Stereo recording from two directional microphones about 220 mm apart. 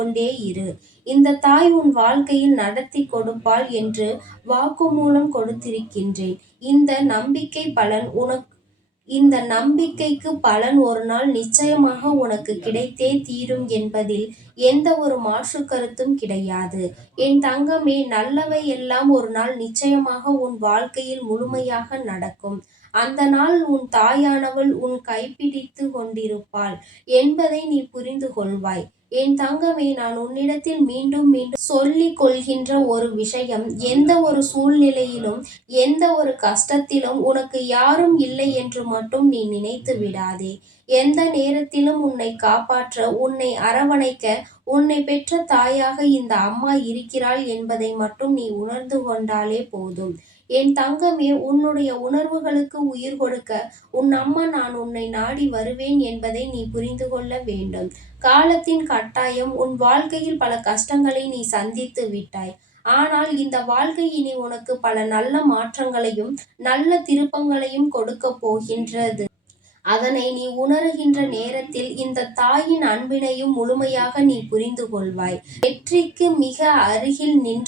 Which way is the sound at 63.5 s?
35° right (ahead or behind).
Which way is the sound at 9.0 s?
35° right (ahead or behind).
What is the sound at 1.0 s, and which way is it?
A woman's voice, 35° right (ahead or behind).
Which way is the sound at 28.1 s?
40° right (ahead or behind).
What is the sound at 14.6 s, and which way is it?
A woman's voice, 35° right (ahead or behind).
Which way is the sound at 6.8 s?
35° right (ahead or behind).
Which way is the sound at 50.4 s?
35° right (ahead or behind).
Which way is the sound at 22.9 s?
35° right (ahead or behind).